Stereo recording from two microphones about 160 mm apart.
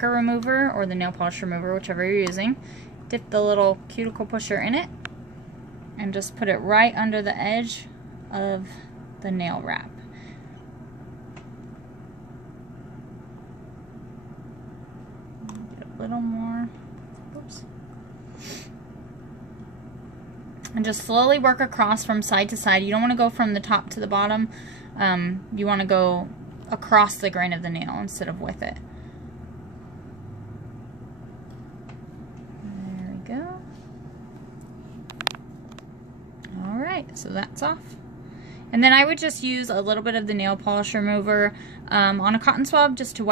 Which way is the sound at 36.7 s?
80° right.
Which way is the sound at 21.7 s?
90° right.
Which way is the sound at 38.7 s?
90° right.